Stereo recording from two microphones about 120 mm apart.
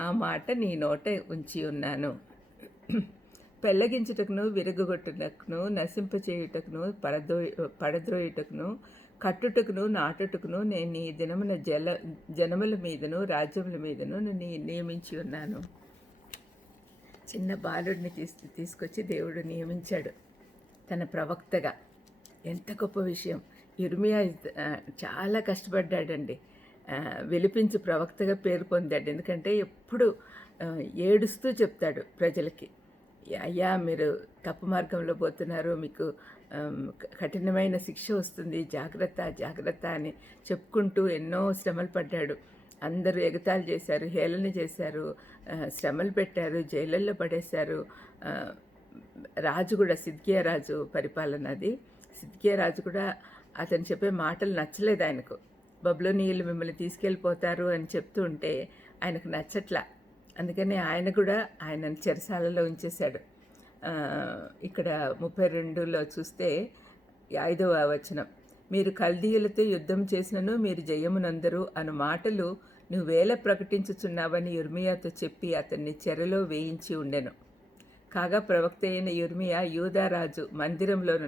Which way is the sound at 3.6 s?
20° left (ahead or behind).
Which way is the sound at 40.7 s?
15° left (ahead or behind).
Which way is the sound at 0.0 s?
15° left (ahead or behind).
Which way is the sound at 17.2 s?
20° left (ahead or behind).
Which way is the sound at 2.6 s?
20° left (ahead or behind).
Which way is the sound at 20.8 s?
10° left (ahead or behind).